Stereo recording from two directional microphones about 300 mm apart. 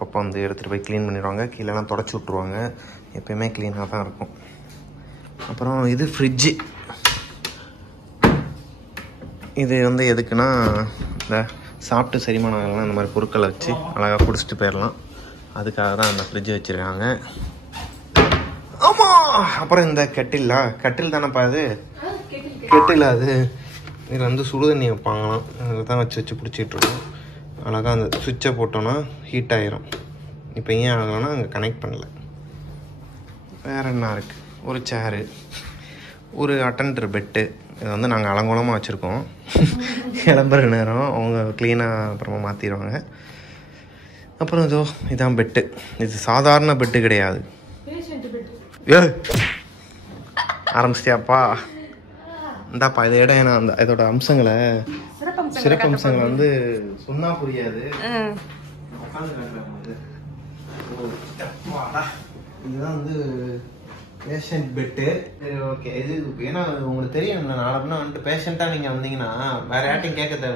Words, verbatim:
அப்போ வந்து எடுத்துகிட்டு போய் க்ளீன் பண்ணிடுவாங்க, கீழெல்லாம் தொடச்சி விட்ருவாங்க, எப்போயுமே க்ளீனாக தான் இருக்கும். அப்புறம் இது ஃப்ரிட்ஜு. இது வந்து எதுக்குன்னா இந்த சாப்பிட்டு செரிமானம் ஆகலாம் இந்த மாதிரி பொருட்களை வச்சு அழகாக குடிச்சிட்டு போயிடலாம், அதுக்காக தான் அந்த ஃப்ரிட்ஜு வச்சுருக்காங்க. ஆமாம். அப்புறம் இந்த கட்டிலா கட்டில் தானேப்பா அது, கெட்டில் அது இதில் வந்து சுடுதண்ணி வைப்பாங்களாம், அதை தான் வச்சு வச்சு பிடிச்சிட்ருக்கோம். அழகாக அந்த சுவிட்சை போட்டோன்னா ஹீட் ஆகிரும். இப்போ ஏன் ஆகலைன்னா அங்கே கனெக்ட் பண்ணல. வேறு என்ன இருக்குது, ஒரு சேரு, ஒரு அட்டெண்டர் பெட்டு. இதை வந்து நாங்கள் அலங்கோலமாக வச்சுருக்கோம். கிளம்புற நேரம் அவங்க க்ளீனாக அப்புறமா மாற்றிடுவாங்க. அப்புறம் இதோ இதான் பெட்டு. இது சாதாரண பெட்டு கிடையாது. ஏ ஆரம்பிச்சிட்டியாப்பா? இந்தாப்பா இதை இடம் நான் அந்த இதோட அம்சங்களை சிறப்பம்சங்களை வந்து சொன்னால் புரியாது. இதுதான் வந்து பேஷண்ட் பெட்டு. ஓகே, இது ஏன்னா உங்களுக்கு தெரியும், நாளைக்குன்னா வந்துட்டு பேஷண்ட்டாக நீங்கள் வந்தீங்கன்னா வேறு யார்ட்டையும் கேட்க தேவை.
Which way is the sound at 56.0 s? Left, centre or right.
Left.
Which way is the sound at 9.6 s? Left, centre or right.
Centre.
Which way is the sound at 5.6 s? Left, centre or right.
Centre.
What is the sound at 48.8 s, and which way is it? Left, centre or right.
A man's voice, centre.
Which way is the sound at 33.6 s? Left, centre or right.
Centre.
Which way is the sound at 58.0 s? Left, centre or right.
Centre.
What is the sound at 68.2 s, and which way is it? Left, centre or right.
Speech, centre.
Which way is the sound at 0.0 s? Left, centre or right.
Centre.